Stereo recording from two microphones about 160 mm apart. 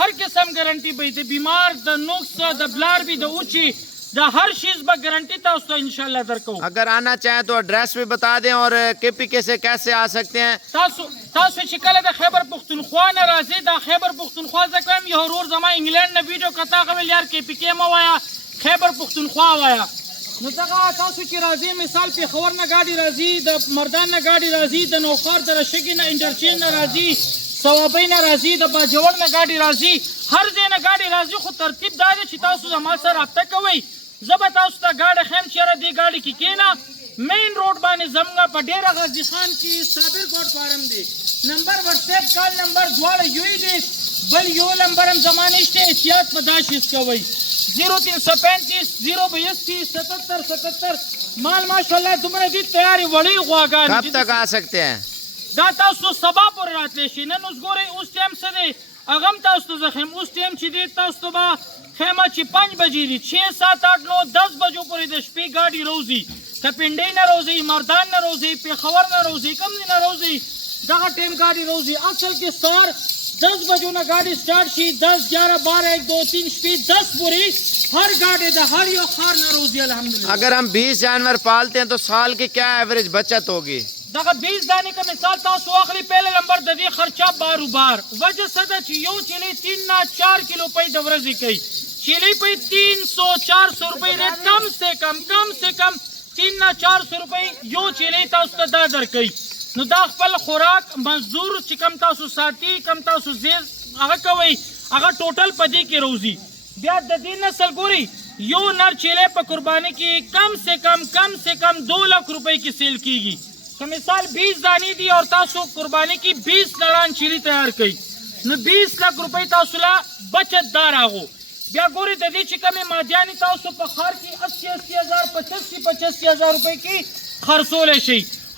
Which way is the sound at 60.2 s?
45° right (ahead or behind).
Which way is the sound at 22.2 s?
30° right (ahead or behind).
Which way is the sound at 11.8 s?
30° right (ahead or behind).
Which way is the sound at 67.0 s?
10° right (ahead or behind).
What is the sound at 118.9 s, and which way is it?
Speech, 20° right (ahead or behind).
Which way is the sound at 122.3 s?
40° right (ahead or behind).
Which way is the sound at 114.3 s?
40° right (ahead or behind).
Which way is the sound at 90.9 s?
55° right (ahead or behind).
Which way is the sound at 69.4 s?
50° right (ahead or behind).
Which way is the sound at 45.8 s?
35° right (ahead or behind).